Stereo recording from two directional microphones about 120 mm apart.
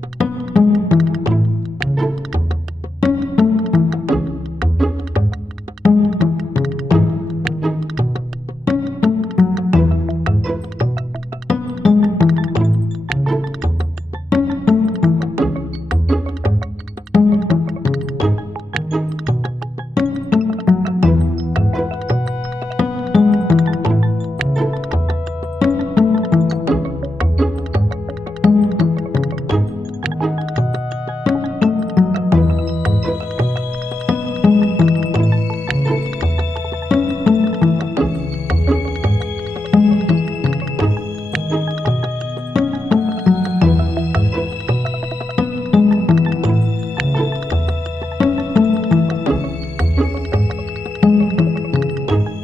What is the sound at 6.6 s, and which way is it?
Music, centre (ahead or behind).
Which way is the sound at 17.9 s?
Centre (ahead or behind).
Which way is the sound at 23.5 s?
Centre (ahead or behind).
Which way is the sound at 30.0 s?
Centre (ahead or behind).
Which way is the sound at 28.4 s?
Centre (ahead or behind).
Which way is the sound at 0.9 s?
Centre (ahead or behind).